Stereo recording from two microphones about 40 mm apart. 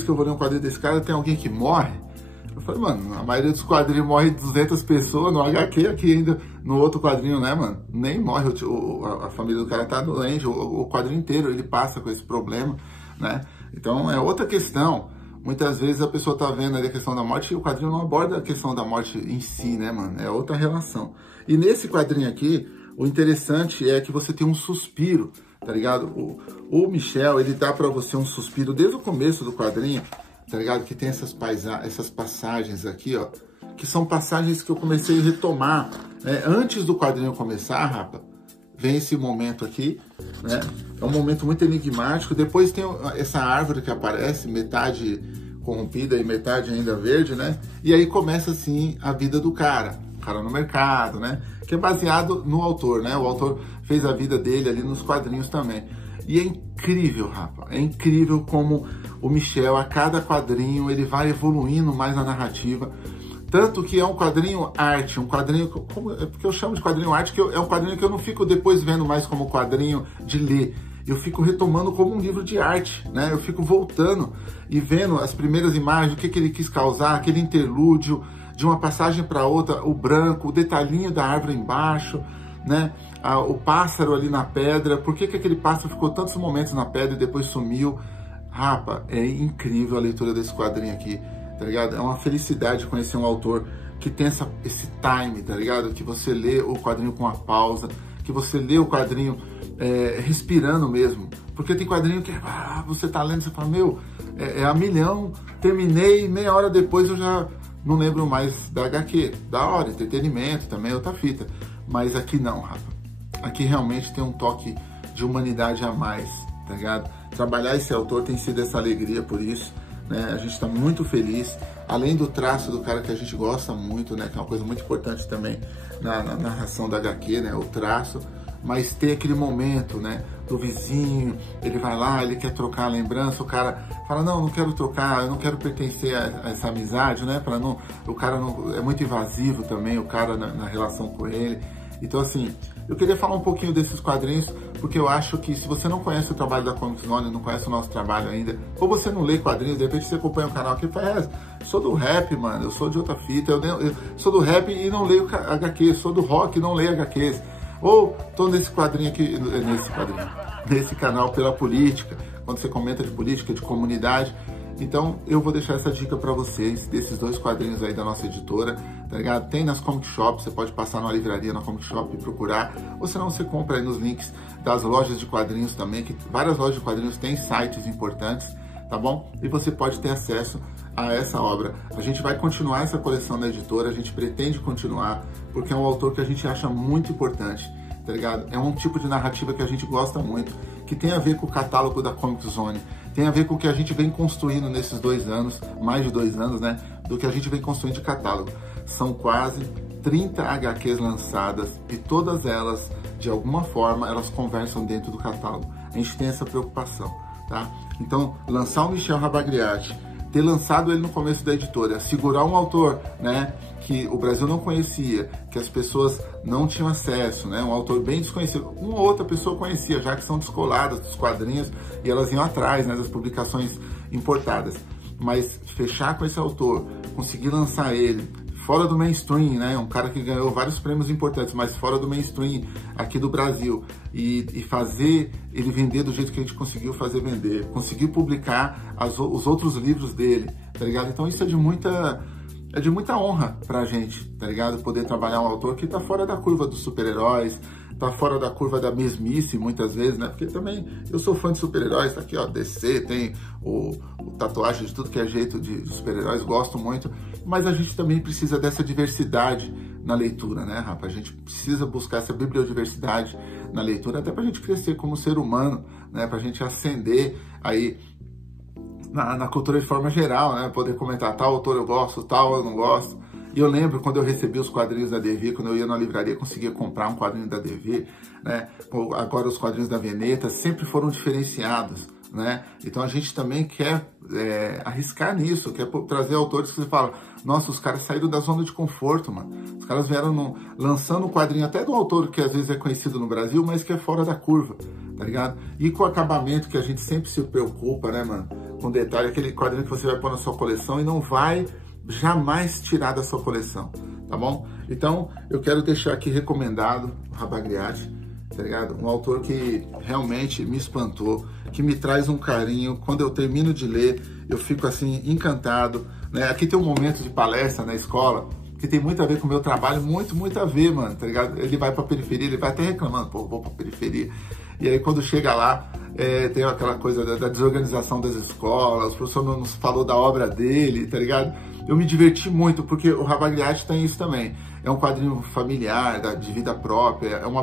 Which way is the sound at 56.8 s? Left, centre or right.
Right.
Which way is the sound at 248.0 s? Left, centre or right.
Right.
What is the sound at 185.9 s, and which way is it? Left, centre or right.
A man's voice, right.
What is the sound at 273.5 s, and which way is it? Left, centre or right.
Speech, right.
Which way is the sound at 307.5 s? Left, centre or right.
Right.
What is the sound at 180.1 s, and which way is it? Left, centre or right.
Speech, right.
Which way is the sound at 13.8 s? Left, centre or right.
Right.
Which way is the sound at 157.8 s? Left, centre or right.
Right.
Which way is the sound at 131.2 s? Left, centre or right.
Right.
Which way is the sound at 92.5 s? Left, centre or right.
Right.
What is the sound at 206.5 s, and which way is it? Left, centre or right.
Speech, right.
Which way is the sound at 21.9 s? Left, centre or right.
Right.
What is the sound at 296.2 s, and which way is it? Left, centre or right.
Speech, right.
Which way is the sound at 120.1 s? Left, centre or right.
Right.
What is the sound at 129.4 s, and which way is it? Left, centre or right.
Speech, right.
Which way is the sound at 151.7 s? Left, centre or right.
Right.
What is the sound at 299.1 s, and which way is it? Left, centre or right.
Speech, right.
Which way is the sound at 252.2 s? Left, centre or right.
Right.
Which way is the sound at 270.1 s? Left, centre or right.
Right.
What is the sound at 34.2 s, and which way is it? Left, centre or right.
Speech, right.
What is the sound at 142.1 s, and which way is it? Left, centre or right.
Speech, right.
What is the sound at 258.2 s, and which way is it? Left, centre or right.
Speech, right.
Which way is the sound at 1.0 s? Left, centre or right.
Right.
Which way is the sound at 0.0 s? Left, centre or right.
Right.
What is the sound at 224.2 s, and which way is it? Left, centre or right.
Speech, right.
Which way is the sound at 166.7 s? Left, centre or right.
Right.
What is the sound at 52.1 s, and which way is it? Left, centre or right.
Speech, right.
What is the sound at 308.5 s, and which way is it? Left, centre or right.
Speech, right.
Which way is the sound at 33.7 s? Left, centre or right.
Right.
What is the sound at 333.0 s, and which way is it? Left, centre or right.
A man's voice, right.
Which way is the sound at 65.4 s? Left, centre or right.
Right.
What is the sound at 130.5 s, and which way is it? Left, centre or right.
Speech, right.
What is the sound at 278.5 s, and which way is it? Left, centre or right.
Speech, right.